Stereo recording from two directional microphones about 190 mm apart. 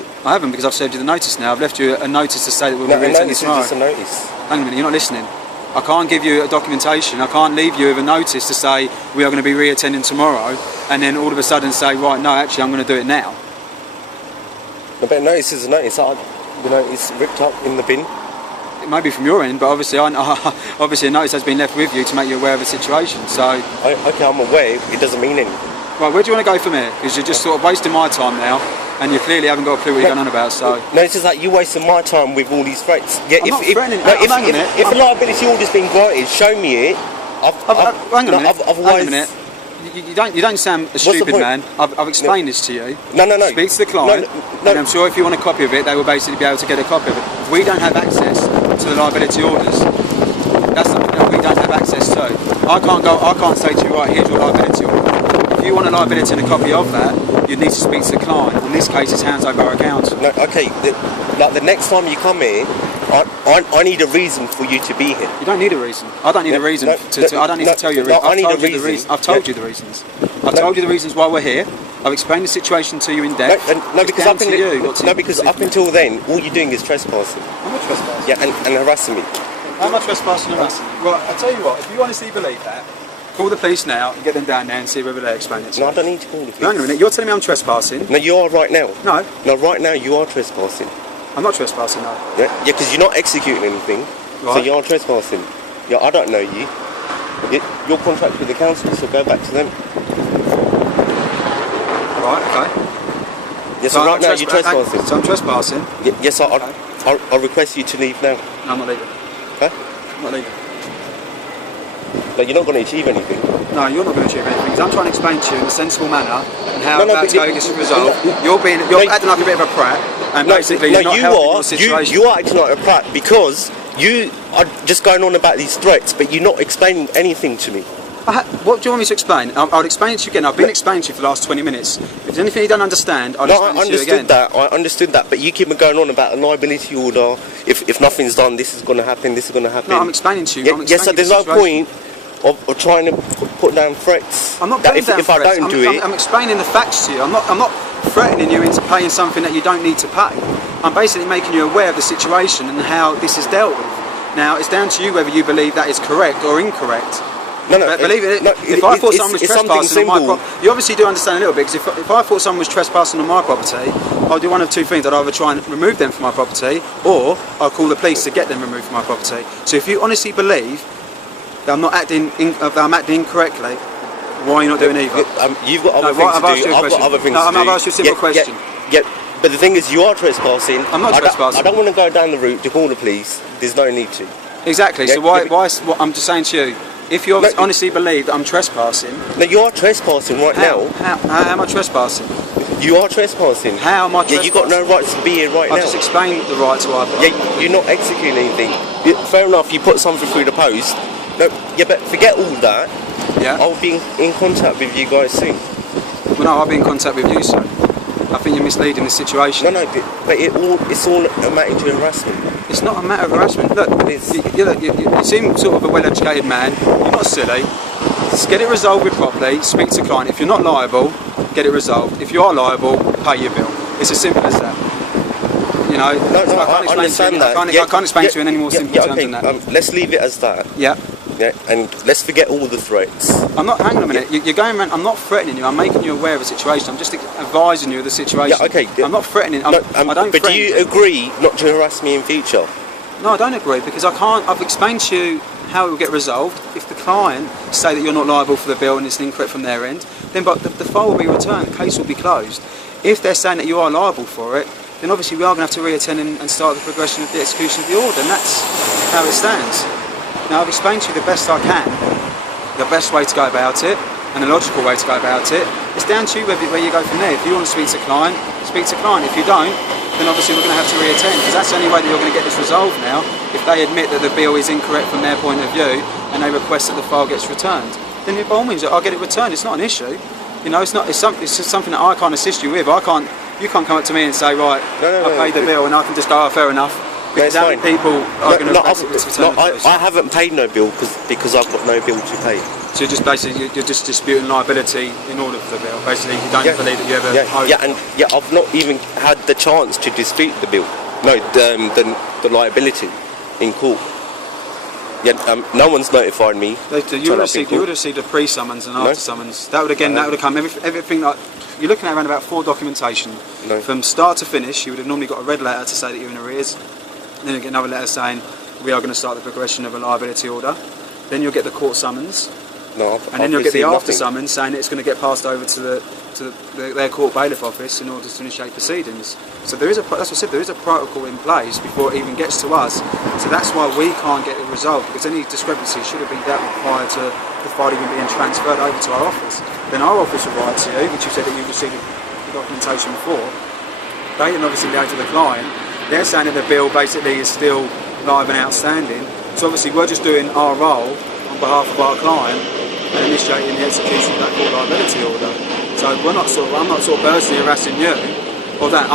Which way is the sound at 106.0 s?
45° left (ahead or behind).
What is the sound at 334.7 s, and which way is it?
Speech, 5° left (ahead or behind).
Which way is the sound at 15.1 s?
50° left (ahead or behind).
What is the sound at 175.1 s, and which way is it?
Speech, 45° left (ahead or behind).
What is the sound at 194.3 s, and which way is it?
Speech, 45° left (ahead or behind).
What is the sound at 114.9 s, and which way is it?
Speech, 10° left (ahead or behind).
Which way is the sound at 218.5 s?
5° right (ahead or behind).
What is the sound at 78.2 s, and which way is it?
Speech, 45° left (ahead or behind).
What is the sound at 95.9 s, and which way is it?
Speech, 45° left (ahead or behind).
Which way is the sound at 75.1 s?
50° left (ahead or behind).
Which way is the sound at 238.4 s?
45° left (ahead or behind).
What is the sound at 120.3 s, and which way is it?
Speech, 5° left (ahead or behind).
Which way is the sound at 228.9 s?
45° left (ahead or behind).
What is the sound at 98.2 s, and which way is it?
Speech, 45° left (ahead or behind).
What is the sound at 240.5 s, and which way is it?
Speech, 45° left (ahead or behind).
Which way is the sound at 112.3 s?
40° left (ahead or behind).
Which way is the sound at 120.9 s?
40° left (ahead or behind).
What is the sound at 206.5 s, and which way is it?
Speech, centre (ahead or behind).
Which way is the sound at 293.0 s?
5° left (ahead or behind).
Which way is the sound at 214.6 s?
Centre (ahead or behind).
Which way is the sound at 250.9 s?
Centre (ahead or behind).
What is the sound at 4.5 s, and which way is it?
Speech, centre (ahead or behind).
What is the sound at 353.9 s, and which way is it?
Speech, 35° right (ahead or behind).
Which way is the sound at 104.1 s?
40° left (ahead or behind).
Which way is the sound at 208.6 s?
5° right (ahead or behind).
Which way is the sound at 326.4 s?
Centre (ahead or behind).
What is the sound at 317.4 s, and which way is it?
Speech, 5° left (ahead or behind).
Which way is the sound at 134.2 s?
50° left (ahead or behind).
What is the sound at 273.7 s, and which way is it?
Speech, centre (ahead or behind).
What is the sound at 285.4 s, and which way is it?
Speech, 15° left (ahead or behind).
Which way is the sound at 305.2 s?
45° left (ahead or behind).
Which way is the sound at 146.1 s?
5° right (ahead or behind).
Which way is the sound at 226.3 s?
50° left (ahead or behind).